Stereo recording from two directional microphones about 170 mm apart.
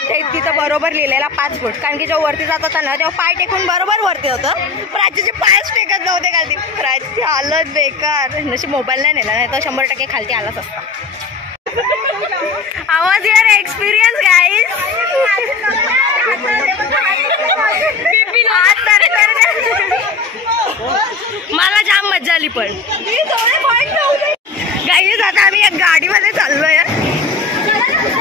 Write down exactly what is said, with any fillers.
तिथं बरोबर लिहिलेला पाच फूट, कारण की जेव्हा वरती जात होता ना तेव्हा पाय टेकून बरोबर वरती होतं. प्राचीचे पायच टेकत नव्हते खालती. प्राचीची हालत बेकार. नशी मोबाईल नाही नेला, नाही तर शंभर टक्के खालती आलाच असता. आवाज यार एक्सपिरियन्स गाईज. मला जाम मजा आली. पण गाईज आता आम्ही या गाडीमध्ये चाललोय.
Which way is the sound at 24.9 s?
Centre (ahead or behind).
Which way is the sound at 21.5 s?
5° right (ahead or behind).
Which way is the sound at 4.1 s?
30° right (ahead or behind).